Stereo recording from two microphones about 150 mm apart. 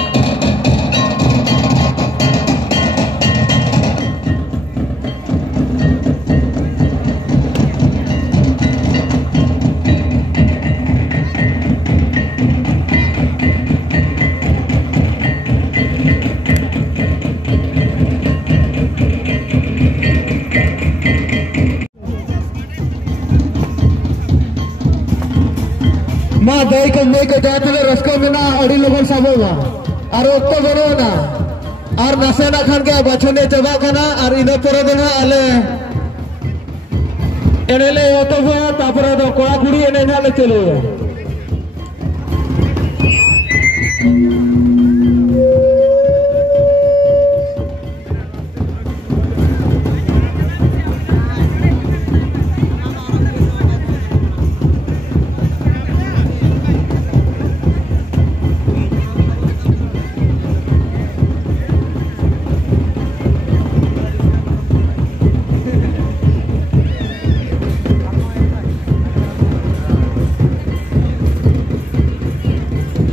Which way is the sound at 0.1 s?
35° left (ahead or behind).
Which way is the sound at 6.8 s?
30° left (ahead or behind).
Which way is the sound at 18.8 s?
40° left (ahead or behind).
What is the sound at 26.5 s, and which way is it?
A man's voice, 35° left (ahead or behind).